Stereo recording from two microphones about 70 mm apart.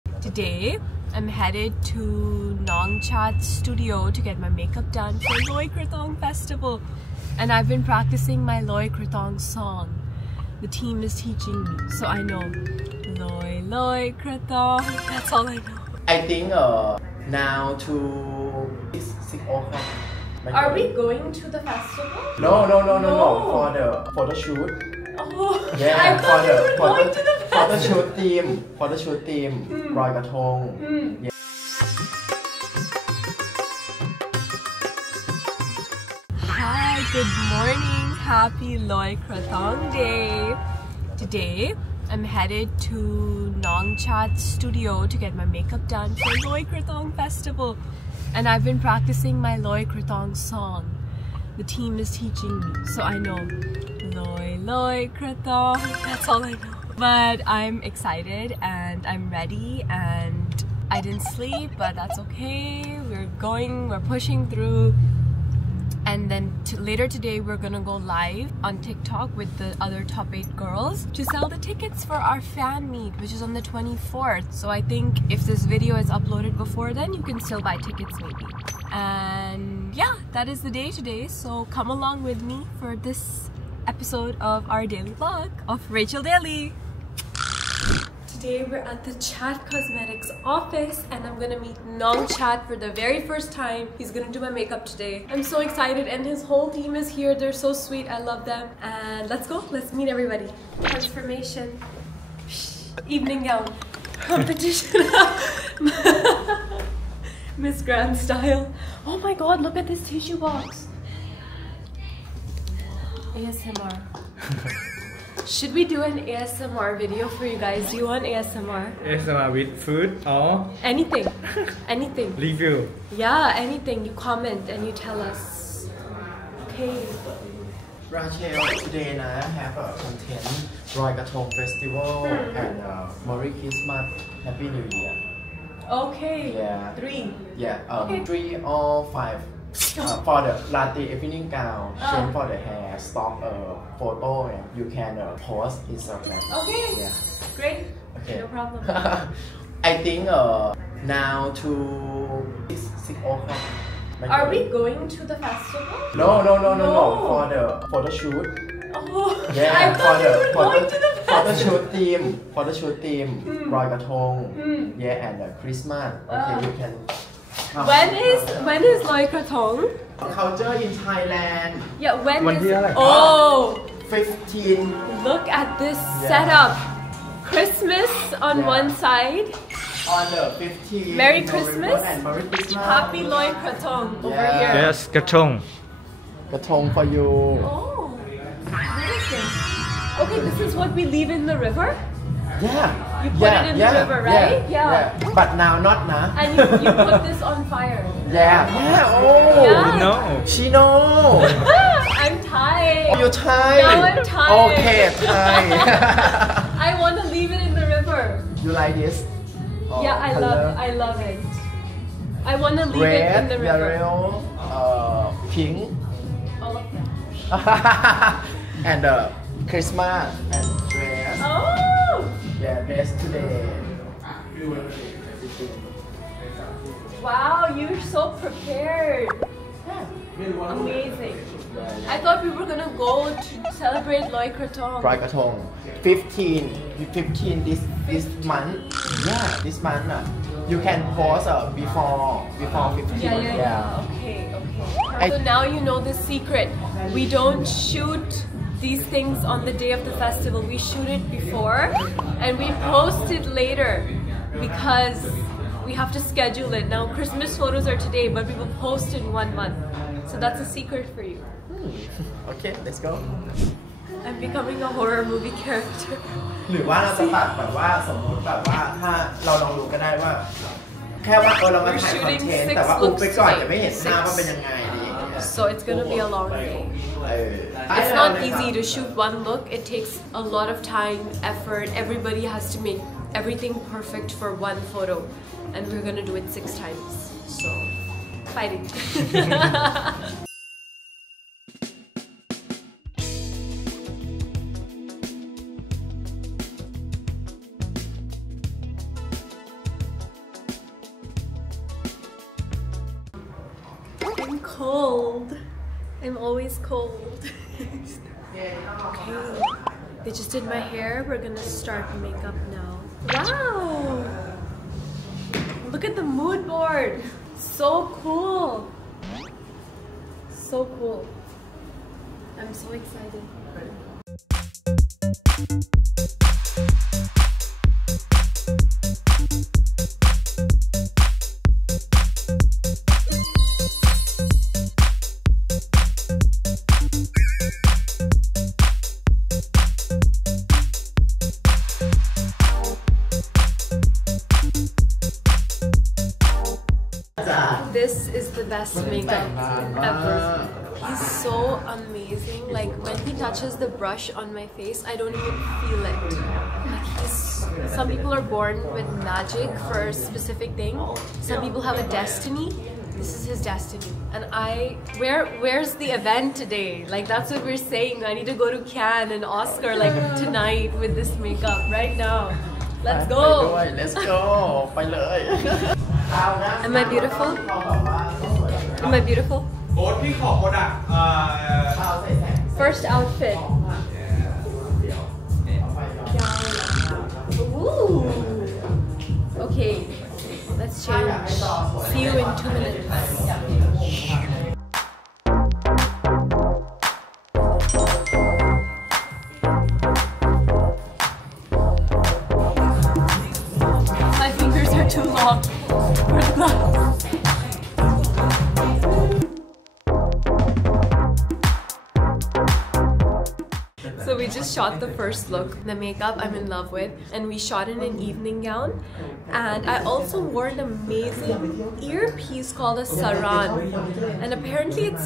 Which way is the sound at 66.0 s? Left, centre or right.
Centre.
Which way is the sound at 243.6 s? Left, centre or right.
Centre.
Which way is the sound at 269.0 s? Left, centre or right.
Left.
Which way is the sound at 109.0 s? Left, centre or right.
Left.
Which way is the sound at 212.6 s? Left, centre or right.
Centre.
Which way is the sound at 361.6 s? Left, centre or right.
Centre.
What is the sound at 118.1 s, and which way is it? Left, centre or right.
Speech, centre.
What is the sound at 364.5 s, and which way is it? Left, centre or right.
A woman's voice, centre.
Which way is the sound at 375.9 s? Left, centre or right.
Centre.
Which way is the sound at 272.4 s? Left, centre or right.
Left.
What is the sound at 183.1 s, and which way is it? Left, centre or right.
Speech, centre.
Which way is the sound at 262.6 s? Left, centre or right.
Right.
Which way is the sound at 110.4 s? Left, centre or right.
Centre.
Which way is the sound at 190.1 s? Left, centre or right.
Centre.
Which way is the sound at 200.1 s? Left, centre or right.
Left.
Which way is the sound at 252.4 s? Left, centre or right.
Centre.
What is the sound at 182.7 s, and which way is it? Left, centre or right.
A woman's voice, right.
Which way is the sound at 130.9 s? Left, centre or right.
Centre.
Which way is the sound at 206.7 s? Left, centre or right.
Centre.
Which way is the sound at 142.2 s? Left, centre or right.
Centre.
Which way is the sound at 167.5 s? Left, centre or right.
Centre.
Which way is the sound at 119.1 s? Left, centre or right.
Right.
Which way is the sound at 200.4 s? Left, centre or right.
Right.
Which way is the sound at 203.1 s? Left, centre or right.
Centre.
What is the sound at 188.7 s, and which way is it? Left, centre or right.
Music, centre.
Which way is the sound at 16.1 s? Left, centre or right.
Centre.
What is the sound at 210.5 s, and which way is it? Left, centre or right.
Speech, centre.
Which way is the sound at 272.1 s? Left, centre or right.
Centre.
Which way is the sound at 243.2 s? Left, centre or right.
Centre.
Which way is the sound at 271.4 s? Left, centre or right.
Centre.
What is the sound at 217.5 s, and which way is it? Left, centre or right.
A woman's voice, centre.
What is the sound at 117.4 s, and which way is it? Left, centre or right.
A woman's voice, centre.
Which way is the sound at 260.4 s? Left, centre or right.
Centre.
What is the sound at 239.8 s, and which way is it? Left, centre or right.
Speech, centre.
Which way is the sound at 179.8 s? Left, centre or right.
Centre.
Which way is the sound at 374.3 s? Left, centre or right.
Centre.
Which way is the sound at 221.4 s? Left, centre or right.
Left.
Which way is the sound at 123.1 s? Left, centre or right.
Centre.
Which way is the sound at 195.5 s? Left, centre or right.
Right.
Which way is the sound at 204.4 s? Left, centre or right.
Centre.